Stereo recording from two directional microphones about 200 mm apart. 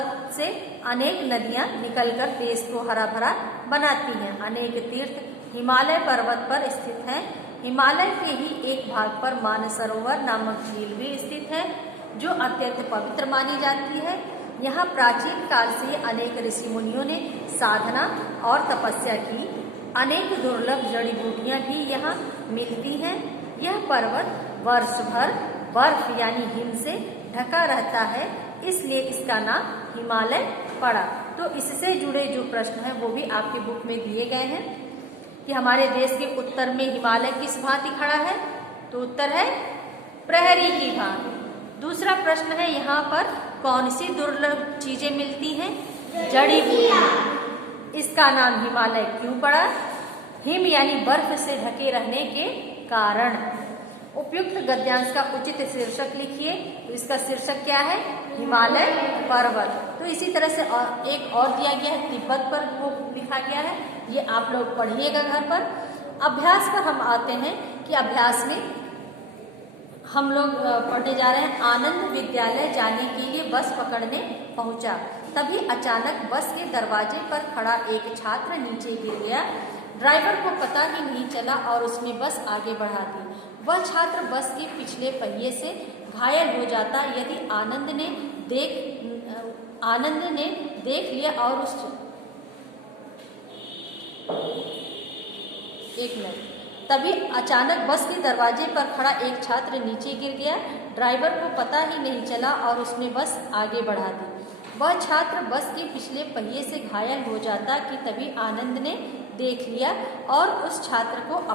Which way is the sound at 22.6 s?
10° left (ahead or behind).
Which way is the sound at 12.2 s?
10° left (ahead or behind).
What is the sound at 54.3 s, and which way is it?
A woman's voice, 10° left (ahead or behind).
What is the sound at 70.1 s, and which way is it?
A woman's voice, 25° left (ahead or behind).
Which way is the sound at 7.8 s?
10° left (ahead or behind).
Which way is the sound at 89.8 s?
25° left (ahead or behind).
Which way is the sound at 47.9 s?
10° left (ahead or behind).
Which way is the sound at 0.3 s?
10° left (ahead or behind).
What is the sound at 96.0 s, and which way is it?
A woman's voice, 20° left (ahead or behind).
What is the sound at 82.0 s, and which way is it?
A woman's voice, 25° left (ahead or behind).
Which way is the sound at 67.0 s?
15° left (ahead or behind).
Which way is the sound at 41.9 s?
5° left (ahead or behind).